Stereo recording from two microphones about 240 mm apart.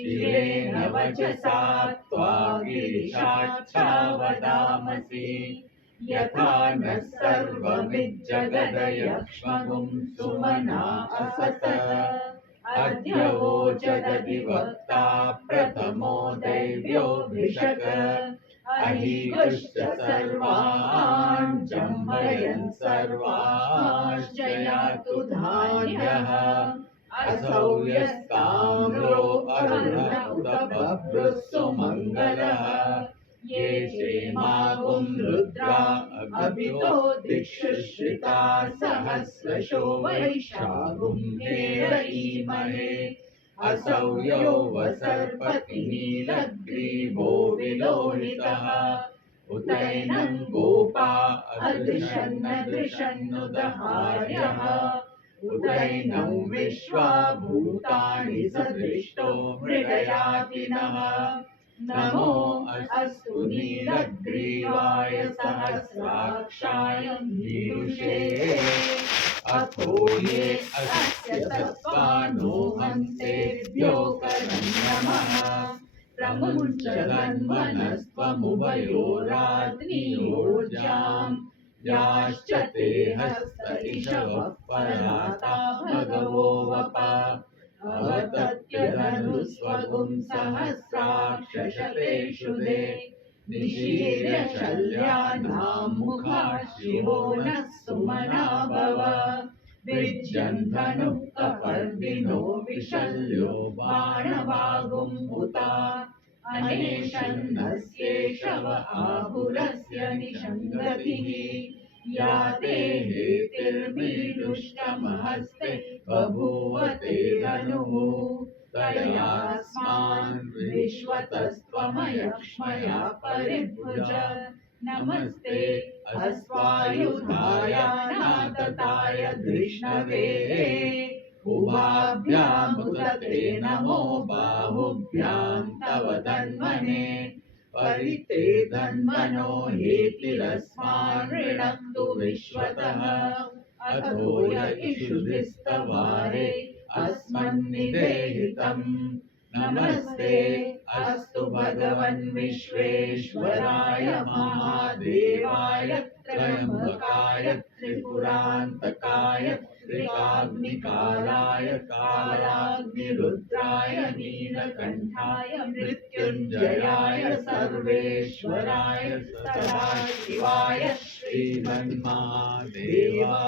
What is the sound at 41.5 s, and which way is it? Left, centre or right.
Male singing, right.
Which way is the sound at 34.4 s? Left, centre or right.
Right.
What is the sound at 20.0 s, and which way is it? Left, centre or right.
A capella, right.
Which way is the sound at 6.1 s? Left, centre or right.
Right.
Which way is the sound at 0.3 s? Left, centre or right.
Right.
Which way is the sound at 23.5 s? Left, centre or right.
Right.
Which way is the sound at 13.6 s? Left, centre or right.
Right.